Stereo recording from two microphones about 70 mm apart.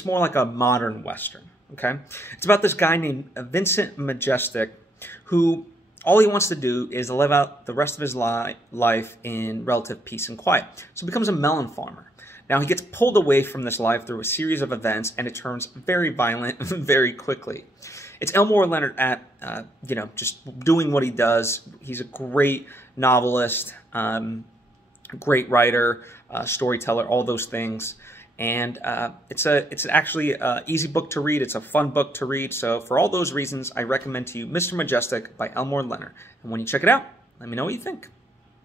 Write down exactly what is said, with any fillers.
It's more like a modern Western, okay? It's about this guy named Vincent Majestic who all he wants to do is live out the rest of his li life in relative peace and quiet. So he becomes a melon farmer. Now he gets pulled away from this life through a series of events, and it turns very violent very quickly. It's Elmore Leonard at, uh, you know, just doing what he does. He's a great novelist, um, great writer, uh, storyteller, all those things. And uh, it's a it's actually an easy book to read. It's a fun book to read. So for all those reasons, I recommend to you Mister Majestic by Elmore Leonard. And when you check it out, let me know what you think.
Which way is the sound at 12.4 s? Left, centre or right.
Left.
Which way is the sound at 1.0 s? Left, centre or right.
Left.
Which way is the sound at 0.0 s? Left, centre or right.
Left.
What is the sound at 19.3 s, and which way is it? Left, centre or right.
Speech, left.